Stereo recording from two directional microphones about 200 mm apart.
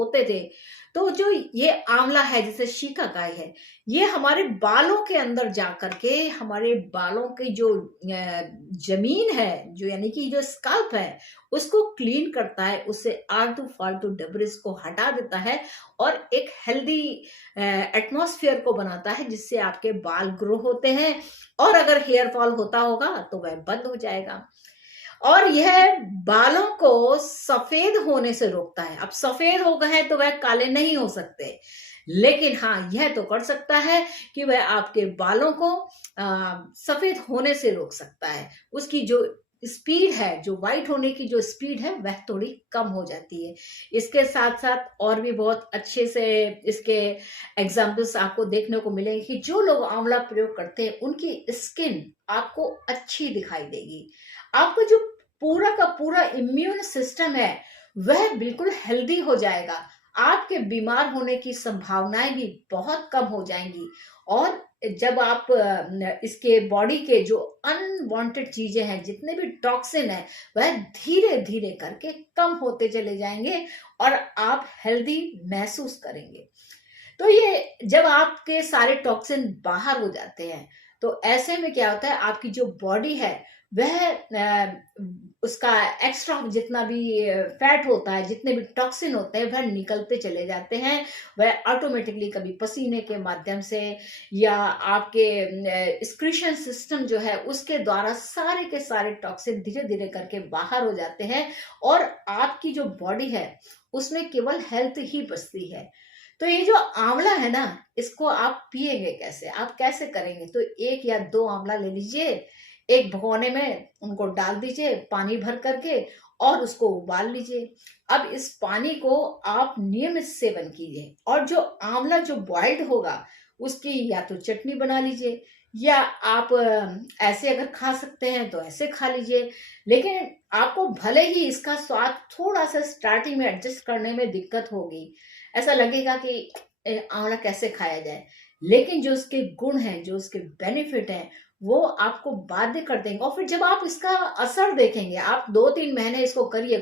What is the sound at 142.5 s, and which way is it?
A woman's voice, 20° left (ahead or behind).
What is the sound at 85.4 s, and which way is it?
A woman's voice, 15° left (ahead or behind).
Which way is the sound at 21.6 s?
15° left (ahead or behind).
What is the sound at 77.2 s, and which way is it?
Speech, 15° left (ahead or behind).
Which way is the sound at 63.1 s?
15° left (ahead or behind).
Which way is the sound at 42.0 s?
15° left (ahead or behind).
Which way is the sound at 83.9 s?
15° left (ahead or behind).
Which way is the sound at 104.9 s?
20° left (ahead or behind).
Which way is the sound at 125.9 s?
20° left (ahead or behind).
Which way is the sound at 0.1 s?
10° left (ahead or behind).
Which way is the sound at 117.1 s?
15° left (ahead or behind).